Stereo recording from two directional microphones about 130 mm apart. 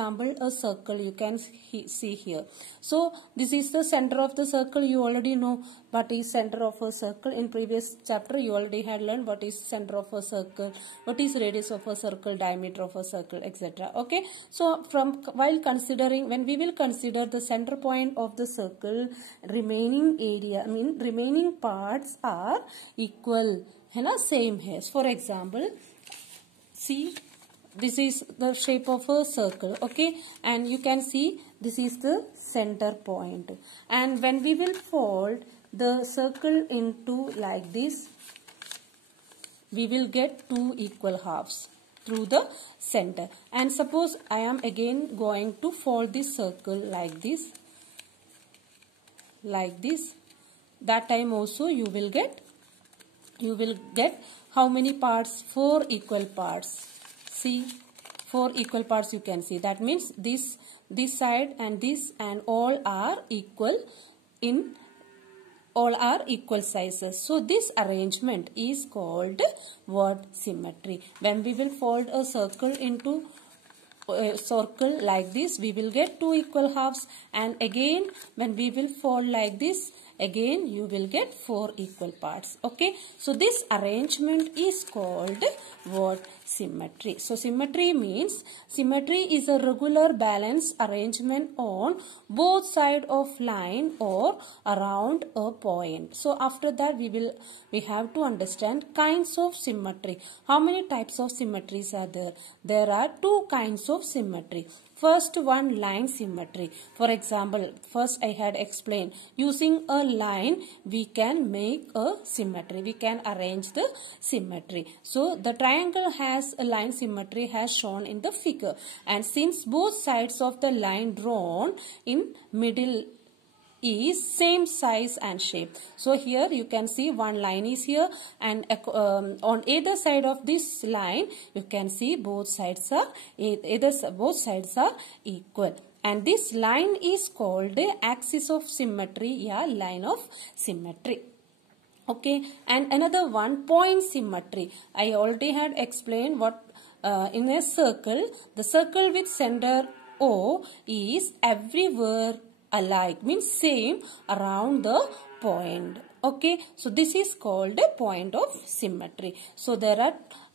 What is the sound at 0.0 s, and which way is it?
A woman's voice, 35° right (ahead or behind).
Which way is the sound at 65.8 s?
45° right (ahead or behind).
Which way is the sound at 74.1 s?
45° right (ahead or behind).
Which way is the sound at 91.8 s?
35° right (ahead or behind).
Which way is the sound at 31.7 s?
25° right (ahead or behind).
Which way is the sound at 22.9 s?
30° right (ahead or behind).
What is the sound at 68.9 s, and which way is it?
Speech, 40° right (ahead or behind).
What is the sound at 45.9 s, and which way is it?
A woman's voice, 40° right (ahead or behind).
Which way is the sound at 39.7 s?
35° right (ahead or behind).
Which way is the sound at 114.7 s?
40° right (ahead or behind).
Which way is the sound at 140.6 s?
65° right (ahead or behind).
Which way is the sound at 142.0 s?
50° right (ahead or behind).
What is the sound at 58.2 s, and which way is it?
A woman's voice, 45° right (ahead or behind).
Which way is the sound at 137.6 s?
40° right (ahead or behind).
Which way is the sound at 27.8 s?
40° right (ahead or behind).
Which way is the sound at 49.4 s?
45° right (ahead or behind).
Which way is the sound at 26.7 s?
50° right (ahead or behind).